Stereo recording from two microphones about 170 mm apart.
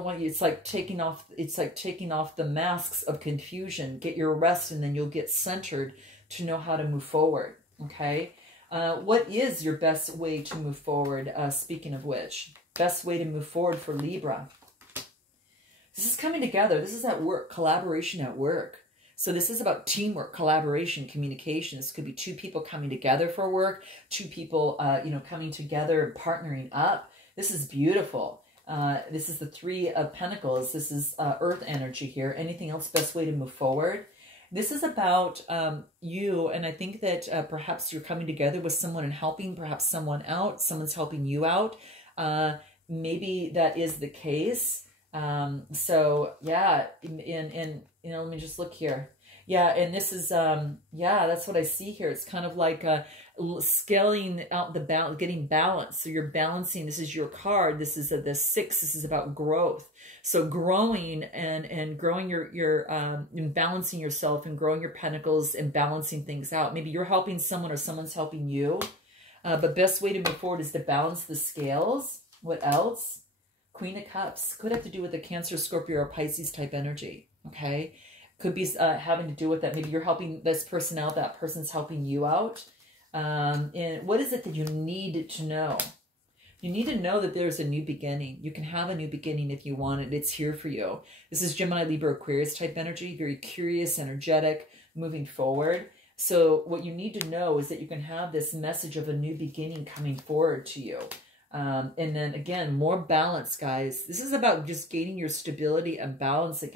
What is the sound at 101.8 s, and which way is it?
Speech, 40° right (ahead or behind).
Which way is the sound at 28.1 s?
40° right (ahead or behind).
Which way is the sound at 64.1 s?
45° right (ahead or behind).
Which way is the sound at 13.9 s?
30° right (ahead or behind).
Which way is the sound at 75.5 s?
40° right (ahead or behind).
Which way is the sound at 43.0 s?
40° right (ahead or behind).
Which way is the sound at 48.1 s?
35° right (ahead or behind).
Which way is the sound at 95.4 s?
45° right (ahead or behind).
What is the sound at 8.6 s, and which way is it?
Speech, 30° right (ahead or behind).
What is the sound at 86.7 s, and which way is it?
Speech, 40° right (ahead or behind).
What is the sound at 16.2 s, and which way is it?
Speech, 40° right (ahead or behind).